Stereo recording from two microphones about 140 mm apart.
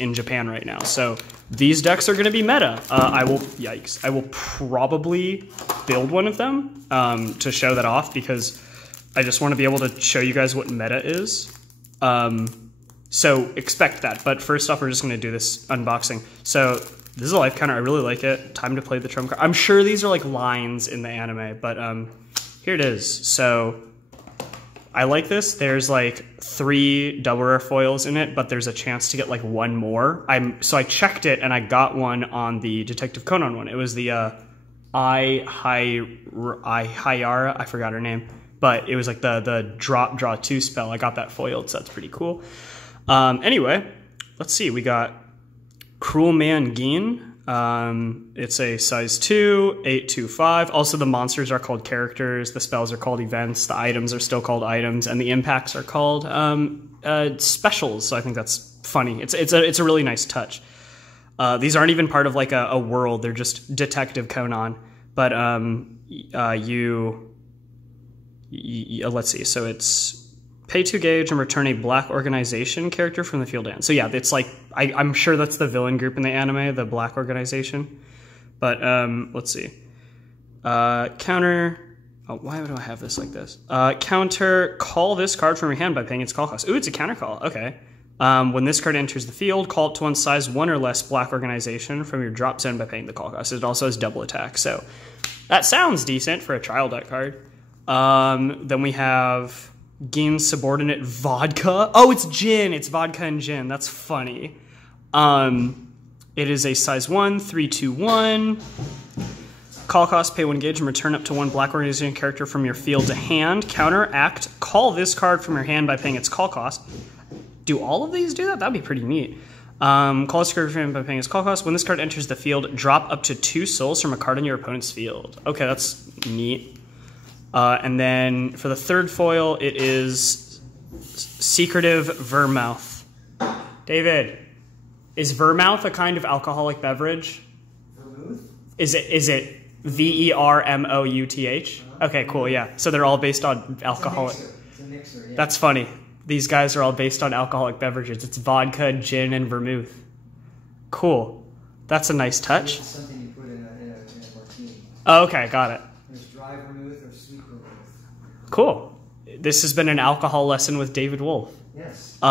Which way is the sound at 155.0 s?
5° left (ahead or behind).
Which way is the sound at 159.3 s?
Centre (ahead or behind).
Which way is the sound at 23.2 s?
Centre (ahead or behind).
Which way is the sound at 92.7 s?
5° right (ahead or behind).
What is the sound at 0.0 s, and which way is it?
Speech, centre (ahead or behind).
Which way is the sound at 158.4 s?
Centre (ahead or behind).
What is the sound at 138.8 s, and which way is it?
A man's voice, 20° left (ahead or behind).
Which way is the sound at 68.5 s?
Centre (ahead or behind).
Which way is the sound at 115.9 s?
Centre (ahead or behind).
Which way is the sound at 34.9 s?
15° right (ahead or behind).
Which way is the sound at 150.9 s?
Centre (ahead or behind).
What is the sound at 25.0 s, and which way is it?
Speech, centre (ahead or behind).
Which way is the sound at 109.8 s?
Centre (ahead or behind).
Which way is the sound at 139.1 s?
20° left (ahead or behind).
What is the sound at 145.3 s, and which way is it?
A man's voice, centre (ahead or behind).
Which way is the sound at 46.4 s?
Centre (ahead or behind).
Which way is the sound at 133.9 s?
15° left (ahead or behind).